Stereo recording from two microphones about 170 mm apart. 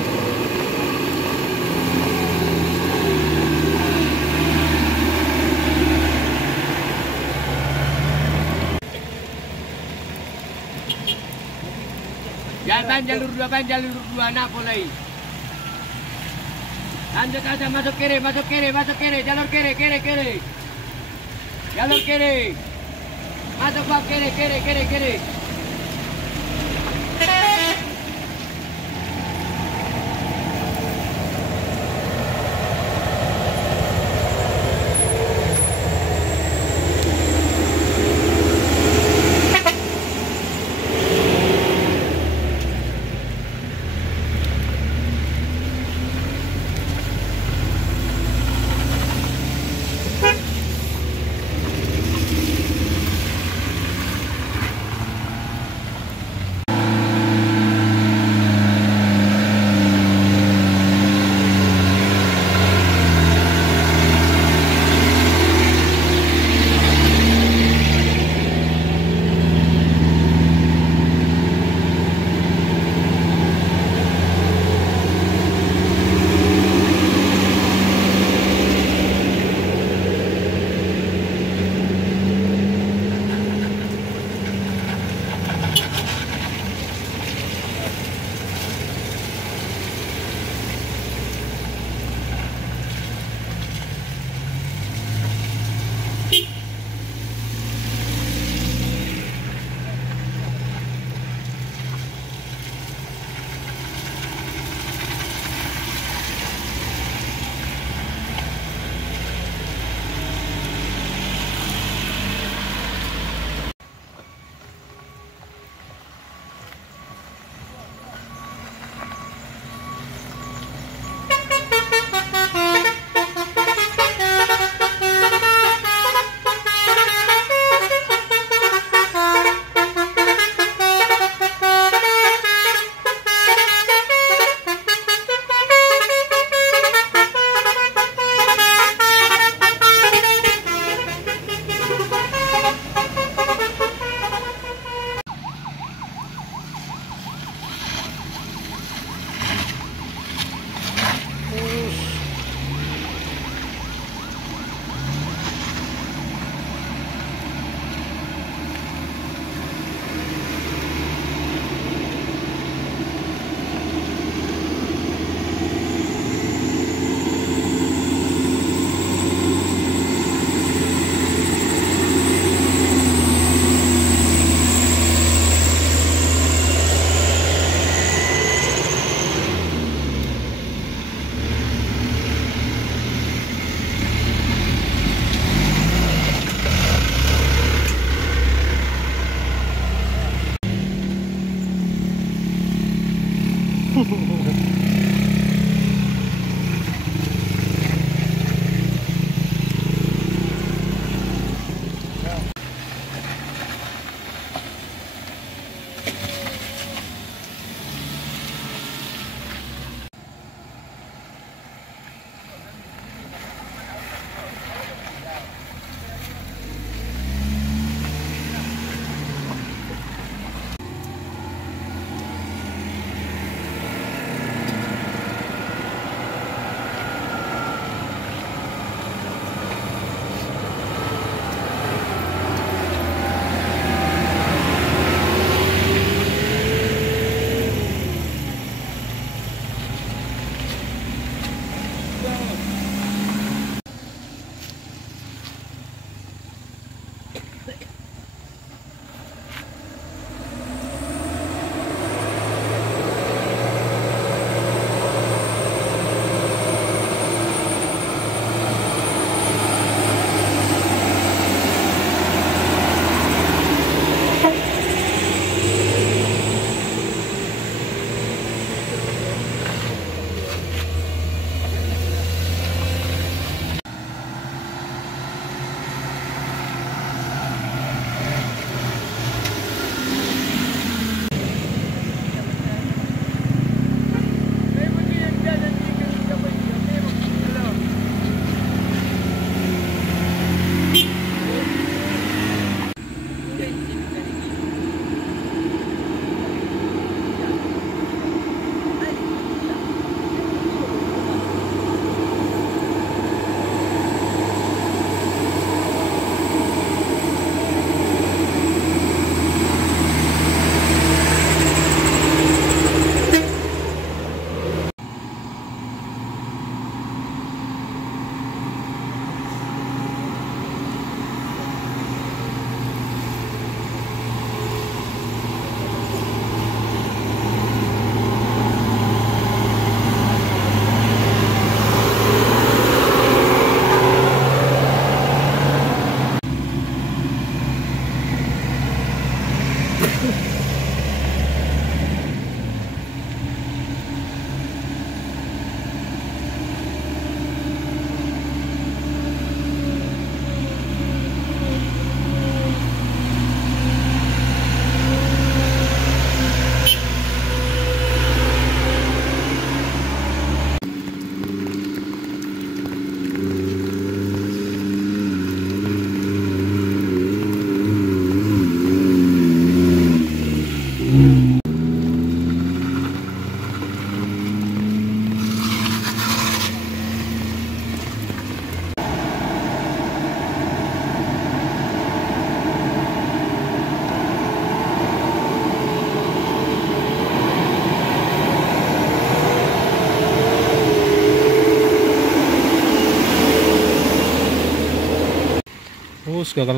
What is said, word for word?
Jalan jalur dua, ban jalur dua, Napoli. Lanjut aja, masuk kiri, masuk kiri, masuk kiri, jalur kiri, kiri, kiri. Jalur kiri. Masuk bak kiri, kiri, kiri, kiri. उसका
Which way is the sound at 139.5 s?
10° right (ahead or behind).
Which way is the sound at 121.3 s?
30° left (ahead or behind).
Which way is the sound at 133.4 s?
25° left (ahead or behind).